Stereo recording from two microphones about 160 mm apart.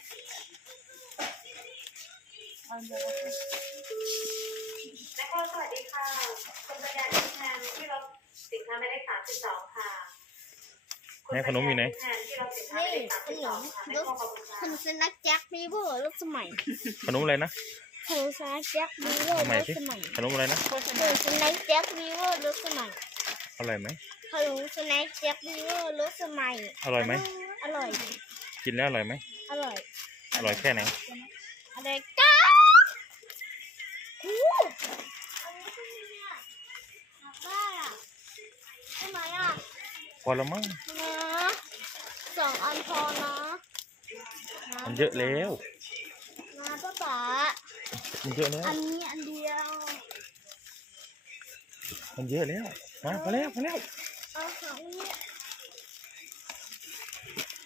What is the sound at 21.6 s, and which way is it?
Speech, 5° right (ahead or behind).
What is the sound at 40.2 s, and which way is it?
Speech, 5° right (ahead or behind).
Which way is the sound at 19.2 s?
25° right (ahead or behind).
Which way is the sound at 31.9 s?
5° left (ahead or behind).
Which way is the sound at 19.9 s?
35° right (ahead or behind).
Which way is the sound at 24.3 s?
Centre (ahead or behind).